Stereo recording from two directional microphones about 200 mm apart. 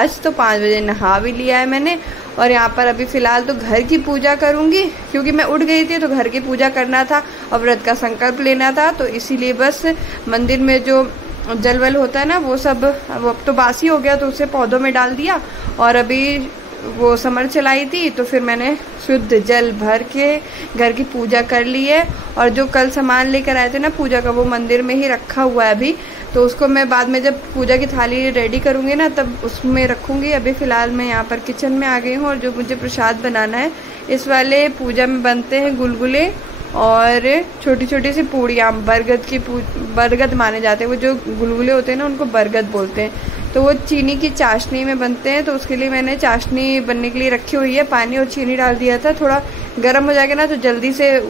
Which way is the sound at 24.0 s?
15° right (ahead or behind).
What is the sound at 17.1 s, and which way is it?
A woman's voice, 15° right (ahead or behind).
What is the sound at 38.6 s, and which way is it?
A woman's voice, 15° right (ahead or behind).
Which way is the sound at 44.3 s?
15° right (ahead or behind).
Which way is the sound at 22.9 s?
Centre (ahead or behind).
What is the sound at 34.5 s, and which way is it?
Speech, centre (ahead or behind).